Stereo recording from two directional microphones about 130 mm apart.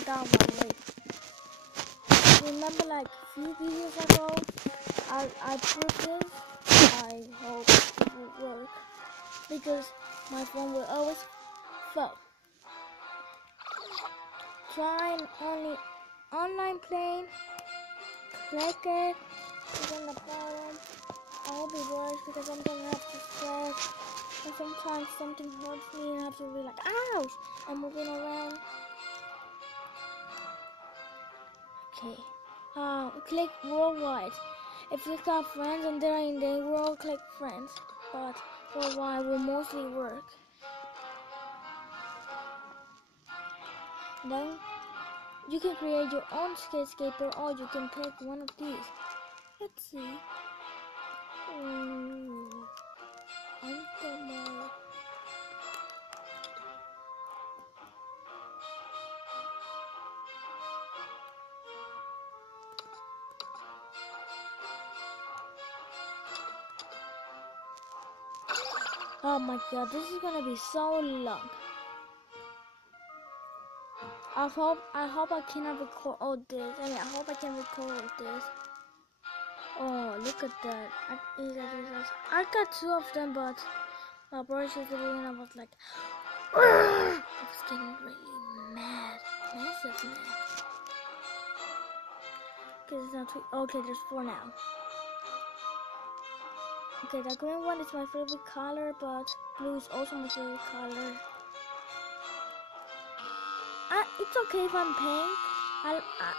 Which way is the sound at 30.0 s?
35° left (ahead or behind).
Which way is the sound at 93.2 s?
35° left (ahead or behind).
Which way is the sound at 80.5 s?
50° left (ahead or behind).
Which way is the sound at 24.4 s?
35° left (ahead or behind).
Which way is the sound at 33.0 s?
50° left (ahead or behind).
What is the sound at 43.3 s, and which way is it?
Music, 45° left (ahead or behind).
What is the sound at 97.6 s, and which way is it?
Speech, 40° left (ahead or behind).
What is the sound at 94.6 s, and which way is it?
Music, 50° left (ahead or behind).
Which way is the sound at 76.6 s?
50° left (ahead or behind).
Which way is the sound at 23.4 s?
25° left (ahead or behind).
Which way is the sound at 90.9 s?
45° left (ahead or behind).